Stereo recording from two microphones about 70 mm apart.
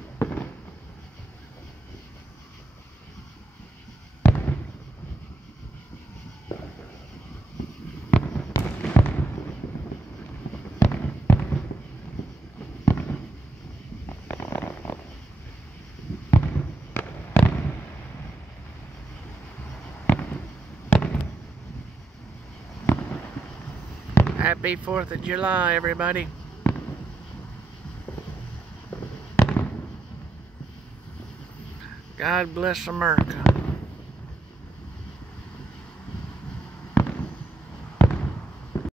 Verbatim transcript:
Happy fourth of July, everybody. God bless America.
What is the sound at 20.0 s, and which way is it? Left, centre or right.
Fireworks, centre.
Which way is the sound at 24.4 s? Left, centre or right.
Right.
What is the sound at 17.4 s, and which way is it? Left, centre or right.
Fireworks, left.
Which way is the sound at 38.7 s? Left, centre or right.
Left.